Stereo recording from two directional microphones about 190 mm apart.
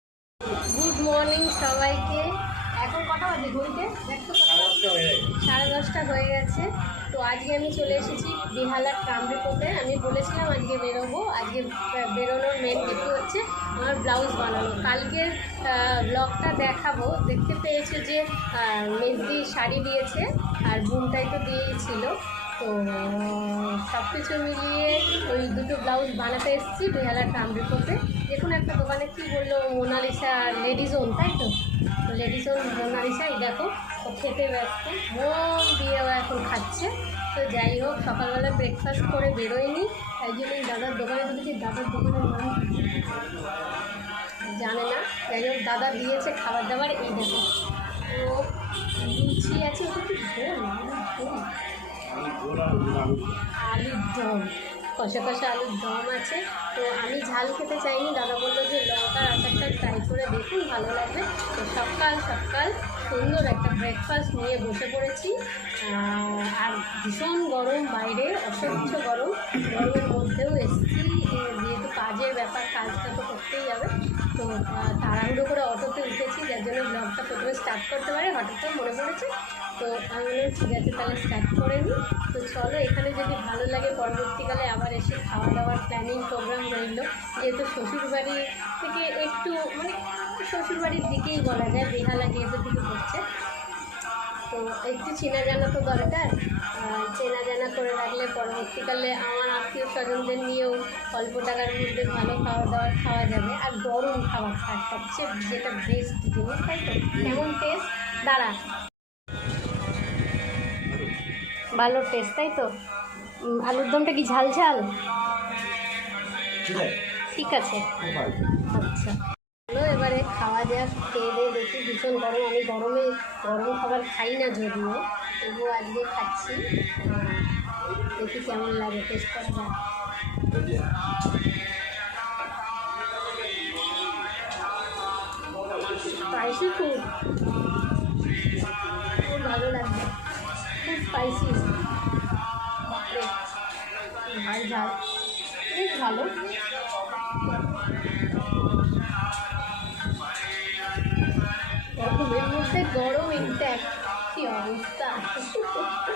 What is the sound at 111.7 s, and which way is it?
A woman's voice, 10° left (ahead or behind).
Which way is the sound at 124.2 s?
15° left (ahead or behind).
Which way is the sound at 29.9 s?
15° left (ahead or behind).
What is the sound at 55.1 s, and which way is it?
Speech, 20° left (ahead or behind).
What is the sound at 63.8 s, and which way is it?
A woman's voice, 15° left (ahead or behind).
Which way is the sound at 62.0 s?
15° left (ahead or behind).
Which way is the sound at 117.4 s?
10° left (ahead or behind).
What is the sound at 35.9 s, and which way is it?
Speech, 15° left (ahead or behind).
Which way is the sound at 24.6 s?
15° left (ahead or behind).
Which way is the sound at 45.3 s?
15° left (ahead or behind).